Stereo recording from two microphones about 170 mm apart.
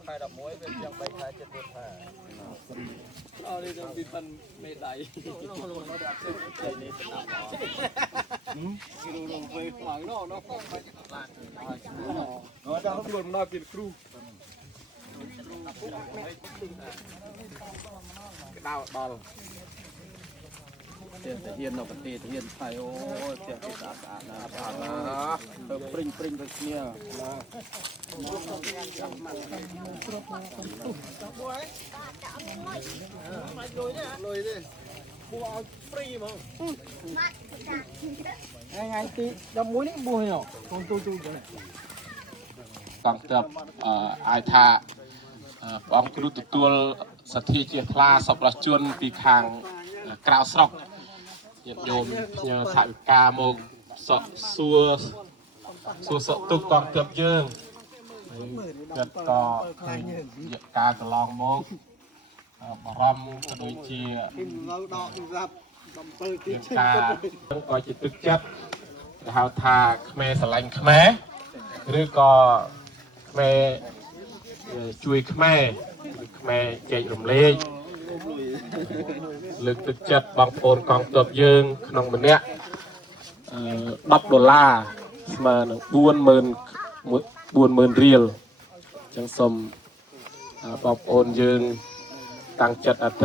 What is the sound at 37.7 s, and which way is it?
Speech, 55° right (ahead or behind).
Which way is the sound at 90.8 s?
5° left (ahead or behind).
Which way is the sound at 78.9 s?
65° right (ahead or behind).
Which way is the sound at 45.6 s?
30° right (ahead or behind).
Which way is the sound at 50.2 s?
90° right.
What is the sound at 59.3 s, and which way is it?
Speech, 20° right (ahead or behind).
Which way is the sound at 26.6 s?
15° right (ahead or behind).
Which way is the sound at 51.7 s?
30° left (ahead or behind).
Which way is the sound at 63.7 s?
Centre (ahead or behind).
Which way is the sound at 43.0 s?
30° right (ahead or behind).